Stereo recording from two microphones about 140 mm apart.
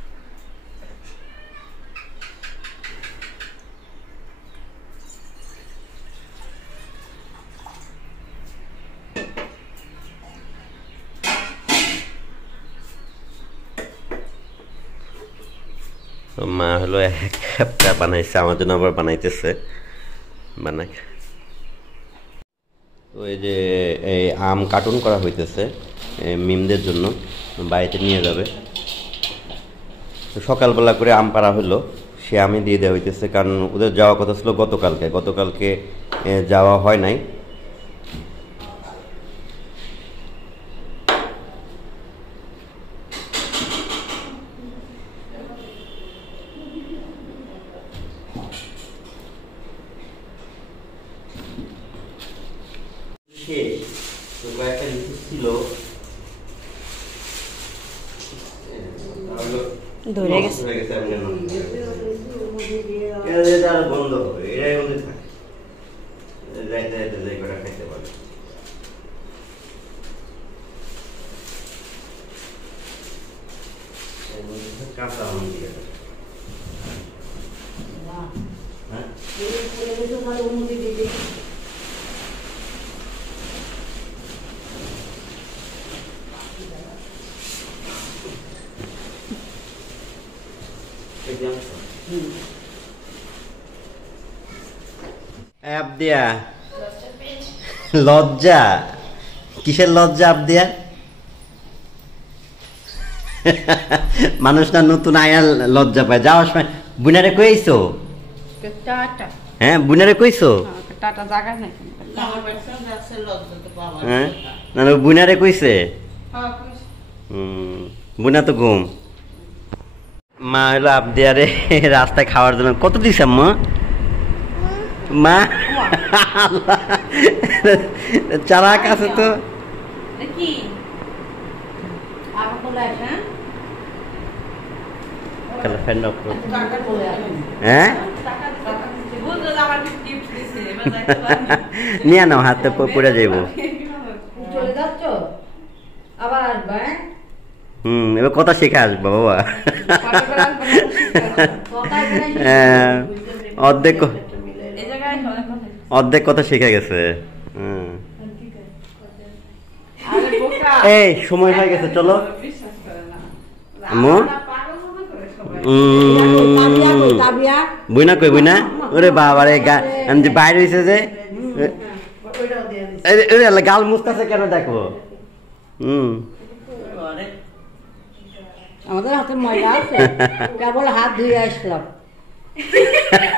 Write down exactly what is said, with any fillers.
মা হলো এক কাপটা বানাইছে আমার জন্য আবার বানাইতেছে বানাই ওই যে এই আম কার্টুন করা হইতেছে মিমদের জন্য বাড়িতে নিয়ে যাবে তো সকালবেলা করে আম পাড়া হলো সে আমি দিয়ে দেওয়া হইতেছে কারণ ওদের যাওয়ার কথা ছিল গতকালকে গতকালকে যাওয়া হয় নাই ধরে গেছে এটা বন্ধ হবে এটাই বন্ধ থাকে যাইতে যাইতে যাই করে খাইতে পারে কাঁচা আম দিয়ে না হ্যাঁ এই পুরো কিছু ভালো অনুমতি দিয়ে দিই অ্যাপ দিয়া লজ্জা কিসের লজ্জা অ্যাপ দিয়া মানুষ না নতুন আয়ার লজ্জা পায় যাওয়ার সময় বুনারে কইছো হ্যাঁ বুনারে কইছো হ্যাঁ না বুনারে কইছে হম বুনা তো ঘুম মা হলো আবদিয়ারে রাস্তায় খাওয়ার জন্য কত দিছে মা মা চালাক আছে তো হ্যাঁ নিয়ে নাও হাতে পড়ে যাইব হুম এবার কথা শিখে আসবো বাবা অর্ধেক অর্ধেক কথা শিখে গেছে এই সময় হয়ে গেছে চলো বুইনা কই বুইনা ওরে বাবা রে বাইরে হয়েছে যে গাল মুস্তাছে কেন দেখো হম আমাদের হাতে ময়লা আছে কেবল হাত ধুয়ে আসলাম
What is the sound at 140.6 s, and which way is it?
A man's voice, 15° left (ahead or behind).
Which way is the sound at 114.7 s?
15° left (ahead or behind).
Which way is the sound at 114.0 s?
10° left (ahead or behind).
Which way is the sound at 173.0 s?
25° left (ahead or behind).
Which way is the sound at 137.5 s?
20° left (ahead or behind).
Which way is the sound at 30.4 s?
15° left (ahead or behind).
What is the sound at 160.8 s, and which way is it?
Speech, 15° left (ahead or behind).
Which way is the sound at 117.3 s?
10° left (ahead or behind).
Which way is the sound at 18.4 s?
25° left (ahead or behind).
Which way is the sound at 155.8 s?
25° left (ahead or behind).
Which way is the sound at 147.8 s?
20° left (ahead or behind).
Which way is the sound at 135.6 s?
30° left (ahead or behind).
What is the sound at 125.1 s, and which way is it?
A man's voice, 10° left (ahead or behind).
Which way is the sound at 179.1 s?
40° left (ahead or behind).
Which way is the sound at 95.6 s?
5° left (ahead or behind).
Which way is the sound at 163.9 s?
25° left (ahead or behind).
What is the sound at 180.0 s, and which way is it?
A man's voice, 20° left (ahead or behind).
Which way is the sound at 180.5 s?
35° left (ahead or behind).